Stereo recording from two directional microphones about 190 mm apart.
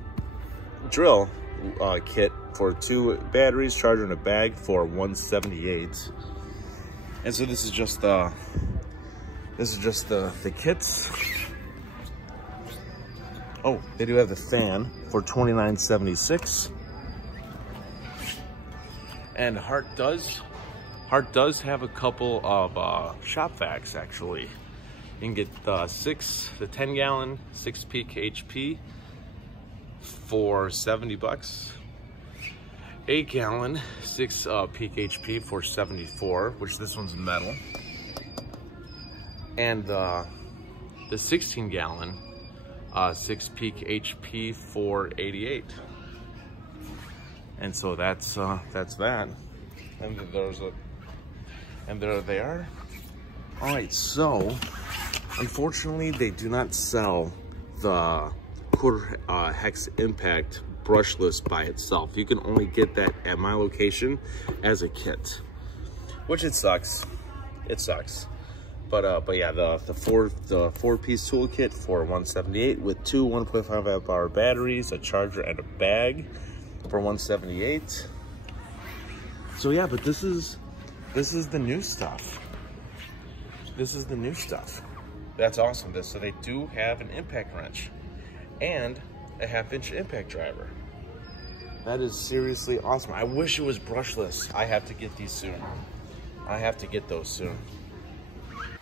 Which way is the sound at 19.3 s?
10° left (ahead or behind).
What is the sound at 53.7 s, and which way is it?
Speech, 25° left (ahead or behind).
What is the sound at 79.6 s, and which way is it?
Speech, 30° left (ahead or behind).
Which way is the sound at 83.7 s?
10° left (ahead or behind).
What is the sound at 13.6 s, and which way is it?
Speech, 15° left (ahead or behind).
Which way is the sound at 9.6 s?
15° left (ahead or behind).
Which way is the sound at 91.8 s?
25° left (ahead or behind).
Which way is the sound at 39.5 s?
15° left (ahead or behind).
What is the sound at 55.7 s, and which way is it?
Speech, 15° left (ahead or behind).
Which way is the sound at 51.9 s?
5° left (ahead or behind).